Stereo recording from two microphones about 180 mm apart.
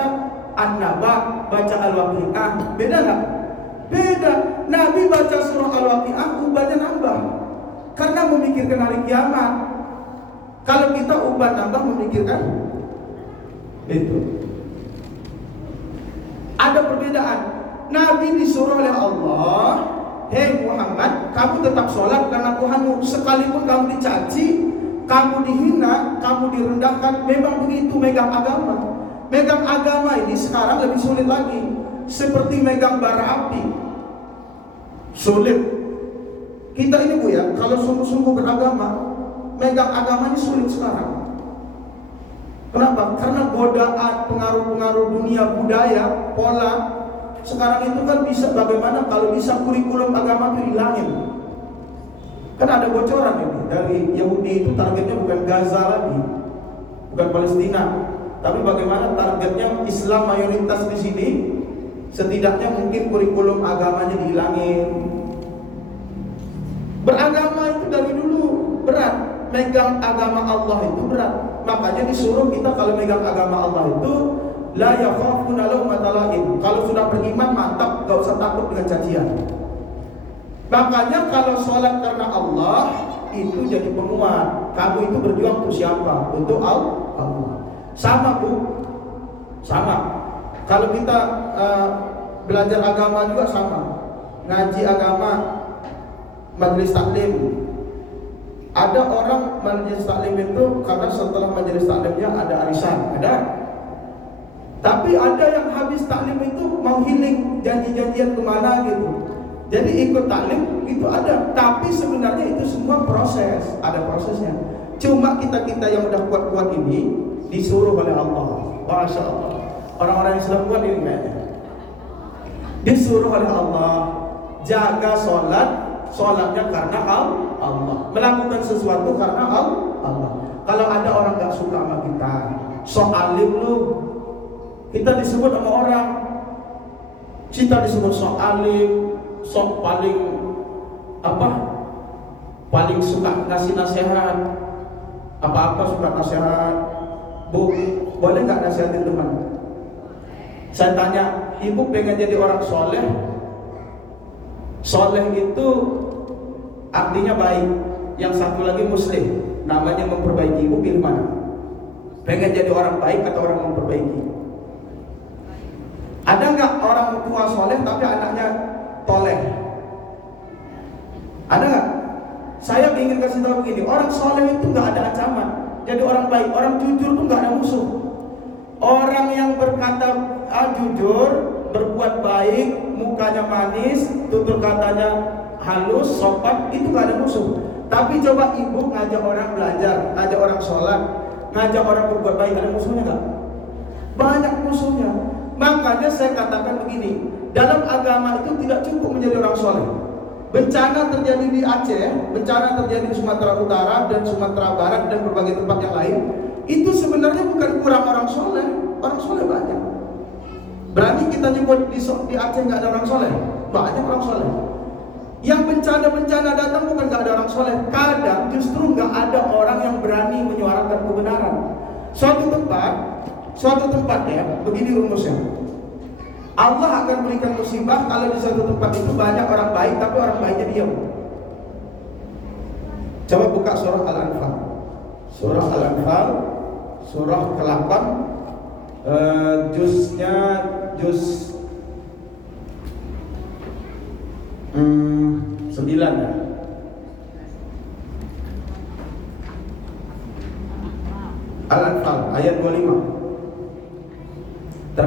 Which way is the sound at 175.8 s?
10° left (ahead or behind).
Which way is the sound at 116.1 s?
Centre (ahead or behind).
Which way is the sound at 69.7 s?
10° left (ahead or behind).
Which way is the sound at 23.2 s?
10° left (ahead or behind).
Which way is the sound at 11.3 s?
10° left (ahead or behind).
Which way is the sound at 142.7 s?
10° left (ahead or behind).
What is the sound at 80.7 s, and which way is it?
A man's voice, 10° left (ahead or behind).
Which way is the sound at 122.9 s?
10° left (ahead or behind).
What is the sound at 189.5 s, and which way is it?
A woman's voice, 10° left (ahead or behind).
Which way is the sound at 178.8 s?
10° left (ahead or behind).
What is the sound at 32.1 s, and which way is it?
Speech, 10° left (ahead or behind).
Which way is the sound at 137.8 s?
10° left (ahead or behind).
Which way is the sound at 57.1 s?
10° left (ahead or behind).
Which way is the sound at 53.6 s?
10° left (ahead or behind).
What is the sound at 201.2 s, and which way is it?
A woman's voice, 5° left (ahead or behind).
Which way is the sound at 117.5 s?
5° left (ahead or behind).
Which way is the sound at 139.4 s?
10° left (ahead or behind).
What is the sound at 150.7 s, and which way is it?
Speech, 10° left (ahead or behind).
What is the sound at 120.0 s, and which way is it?
A woman's voice, 10° left (ahead or behind).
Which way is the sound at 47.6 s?
10° left (ahead or behind).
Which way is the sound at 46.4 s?
10° left (ahead or behind).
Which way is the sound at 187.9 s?
10° left (ahead or behind).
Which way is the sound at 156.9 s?
5° left (ahead or behind).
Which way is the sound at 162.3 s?
5° left (ahead or behind).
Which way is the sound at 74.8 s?
10° left (ahead or behind).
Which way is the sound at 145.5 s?
10° left (ahead or behind).